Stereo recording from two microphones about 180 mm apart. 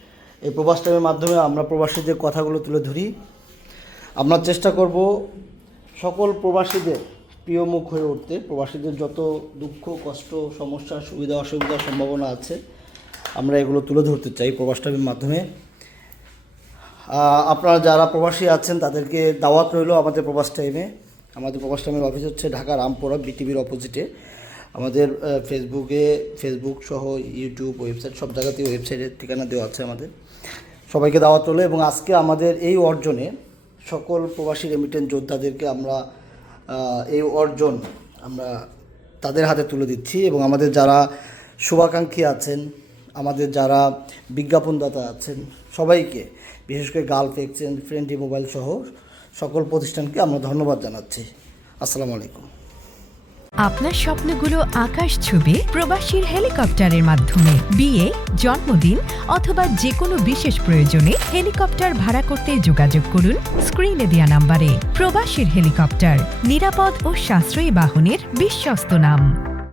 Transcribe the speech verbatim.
এই প্রবাস টাইমের মাধ্যমে আমরা প্রবাসীদের কথাগুলো তুলে ধরি। আমরা চেষ্টা করব সকল প্রবাসীদের প্রিয় মুখ হয়ে উঠতে। প্রবাসীদের যত দুঃখ কষ্ট সমস্যা সুবিধা অসুবিধার সম্ভাবনা আছে আমরা এগুলো তুলে ধরতে চাই প্রবাস টাইমের মাধ্যমে। আপনারা যারা প্রবাসী আছেন তাদেরকে দাওয়াত রইল আমাদের প্রবাস টাইমে। আমাদের প্রবাস টাইমের অফিস হচ্ছে ঢাকা রামপুরা বিটিভির অপোজিটে। আমাদের ফেসবুকে ফেসবুক সহ ইউটিউব ওয়েবসাইট সব জায়গাতেই ওয়েবসাইটের ঠিকানা দেওয়া আছে আমাদের। সবাইকে দাওয়াত রইল। এবং আজকে আমাদের এই অর্জনে সকল প্রবাসী রেমিটেন্স যোদ্ধাদেরকে আমরা এই অর্জন আমরা তাদের হাতে তুলে দিচ্ছি। এবং আমাদের যারা শুভাকাঙ্ক্ষী আছেন, আমাদের যারা বিজ্ঞাপনদাতা আছেন সবাইকে, বিশেষ করে গালফ এক্সচেঞ্জ, ফ্রেন্ডলি মোবাইল সহ সকল প্রতিষ্ঠানকে আমরা ধন্যবাদ জানাচ্ছি। আসসালামু আলাইকুম। আপনার স্বপ্নগুলো আকাশ ছুবে প্রবাসীর হেলিকপ্টারের মাধ্যমে। বিয়ে, জন্মদিন অথবা যে কোনো বিশেষ প্রয়োজনে হেলিকপ্টার ভাড়া করতে যোগাযোগ করুন স্ক্রিনে দেয়া নাম্বারে। প্রবাসীর হেলিকপ্টার, নিরাপদ ও সাশ্রয়ী বাহনের বিশ্বস্ত নাম।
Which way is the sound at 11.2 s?
Centre (ahead or behind).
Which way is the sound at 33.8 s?
Centre (ahead or behind).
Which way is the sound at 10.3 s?
15° right (ahead or behind).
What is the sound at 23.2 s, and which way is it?
A man's voice, 5° left (ahead or behind).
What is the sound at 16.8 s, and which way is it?
A man's voice, 5° left (ahead or behind).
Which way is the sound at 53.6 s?
Centre (ahead or behind).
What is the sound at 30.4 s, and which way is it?
A man's voice, 5° left (ahead or behind).